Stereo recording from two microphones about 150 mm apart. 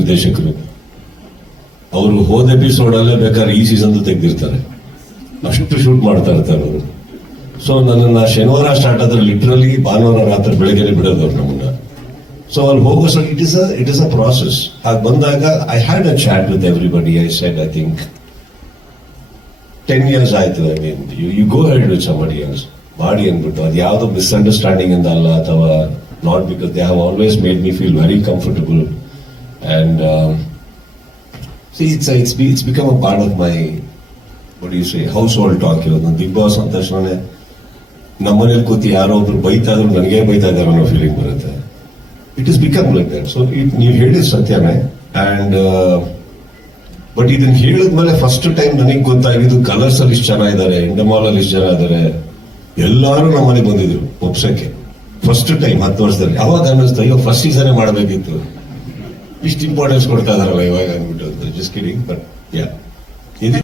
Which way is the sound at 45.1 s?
25° left (ahead or behind).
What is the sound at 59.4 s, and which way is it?
A man's voice, 25° left (ahead or behind).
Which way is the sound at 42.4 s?
25° left (ahead or behind).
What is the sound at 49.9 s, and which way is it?
A man's voice, 25° left (ahead or behind).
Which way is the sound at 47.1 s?
25° left (ahead or behind).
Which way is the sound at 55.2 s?
25° left (ahead or behind).